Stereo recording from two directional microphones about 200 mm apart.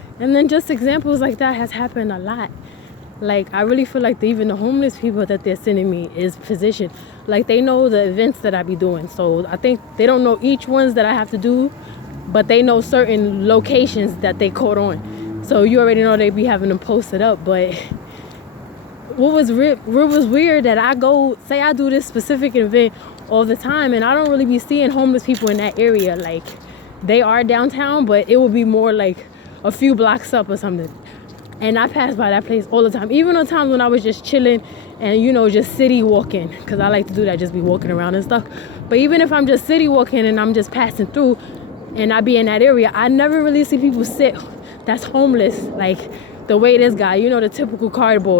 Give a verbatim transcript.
And then just examples like that has happened a lot. Like, I really feel like the, even the homeless people that they're sending me is positioned. Like, they know the events that I be doing. So I think they don't know each ones that I have to do, but they know certain locations that they caught on. So you already know they be having them posted up. But what was, re- what was weird that I go, say I do this specific event all the time, and I don't really be seeing homeless people in that area. Like, they are downtown, but it will be more like a few blocks up or something. And I pass by that place all the time, even on times when I was just chilling and, you know, just city walking, because I like to do that, just be walking around and stuff. But even if I'm just city walking and I'm just passing through and I be in that area, I never really see people sit that's homeless, like the way this guy, you know, the typical cardboard.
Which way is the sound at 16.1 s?
65° left (ahead or behind).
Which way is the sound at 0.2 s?
65° left (ahead or behind).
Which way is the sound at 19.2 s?
65° left (ahead or behind).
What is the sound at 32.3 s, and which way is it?
Speech, 65° left (ahead or behind).